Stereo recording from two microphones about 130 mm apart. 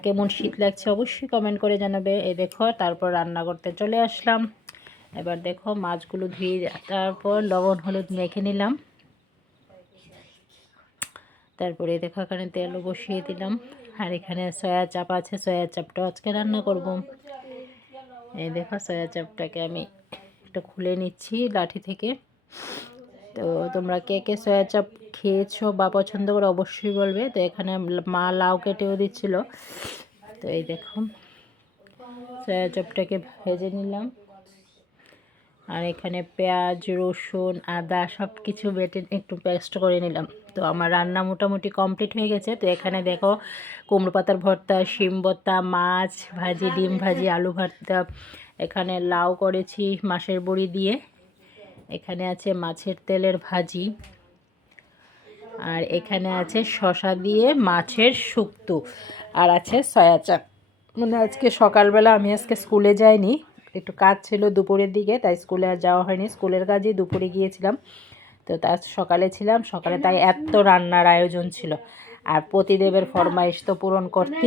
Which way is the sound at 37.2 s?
15° left (ahead or behind).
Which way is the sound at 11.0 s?
15° left (ahead or behind).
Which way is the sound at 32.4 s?
15° left (ahead or behind).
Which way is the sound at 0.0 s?
20° left (ahead or behind).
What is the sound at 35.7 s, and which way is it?
A woman's voice, 15° left (ahead or behind).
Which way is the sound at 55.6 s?
20° left (ahead or behind).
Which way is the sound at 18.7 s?
20° left (ahead or behind).